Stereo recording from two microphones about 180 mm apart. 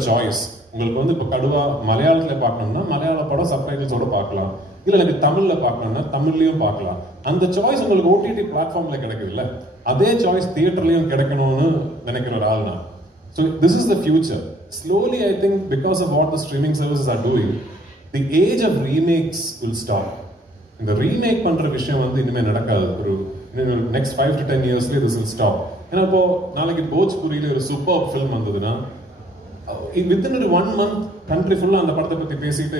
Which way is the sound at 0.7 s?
55° right (ahead or behind).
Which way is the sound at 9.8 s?
50° right (ahead or behind).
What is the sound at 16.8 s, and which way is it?
A man's voice, 55° right (ahead or behind).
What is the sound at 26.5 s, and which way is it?
A man's voice, 55° right (ahead or behind).